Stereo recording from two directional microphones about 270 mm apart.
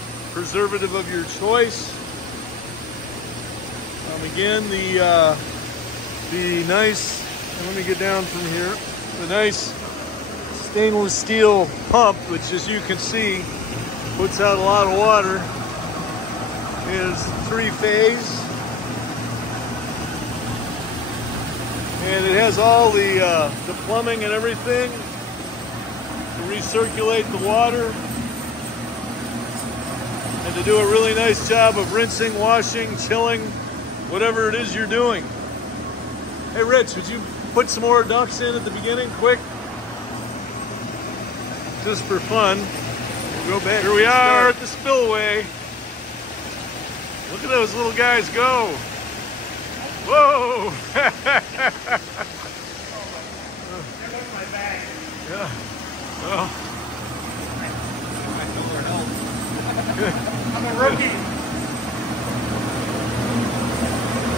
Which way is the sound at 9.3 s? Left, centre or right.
Centre.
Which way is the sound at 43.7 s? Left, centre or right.
Centre.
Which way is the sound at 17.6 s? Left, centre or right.
Centre.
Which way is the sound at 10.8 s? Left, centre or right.
Left.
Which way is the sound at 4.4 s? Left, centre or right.
Left.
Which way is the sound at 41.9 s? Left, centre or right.
Centre.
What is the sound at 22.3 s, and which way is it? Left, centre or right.
Speech, centre.